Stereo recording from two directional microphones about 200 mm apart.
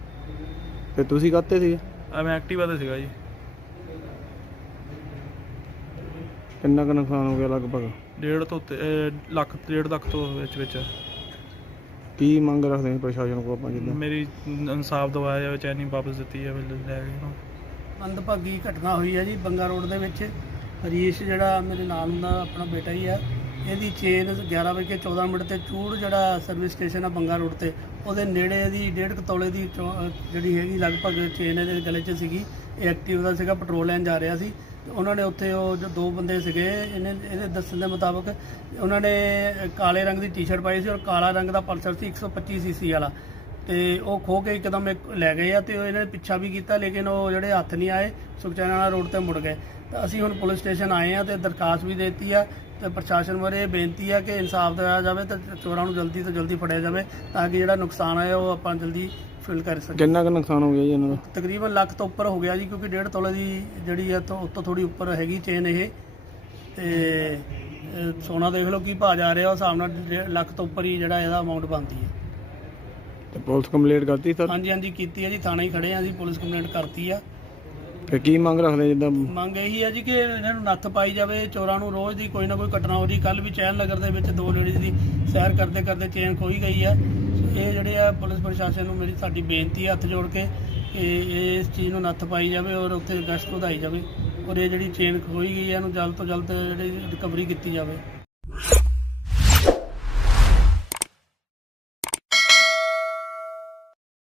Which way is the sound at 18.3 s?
20° right (ahead or behind).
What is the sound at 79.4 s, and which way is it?
A man's voice, 30° right (ahead or behind).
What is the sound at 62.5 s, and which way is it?
A man's voice, 20° right (ahead or behind).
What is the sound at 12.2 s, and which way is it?
Speech, 5° left (ahead or behind).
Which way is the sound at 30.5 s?
15° right (ahead or behind).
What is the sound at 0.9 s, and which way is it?
Speech, 5° left (ahead or behind).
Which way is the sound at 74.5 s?
30° right (ahead or behind).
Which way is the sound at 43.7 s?
20° right (ahead or behind).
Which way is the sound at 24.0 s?
15° right (ahead or behind).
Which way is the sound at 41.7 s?
15° right (ahead or behind).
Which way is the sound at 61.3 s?
20° right (ahead or behind).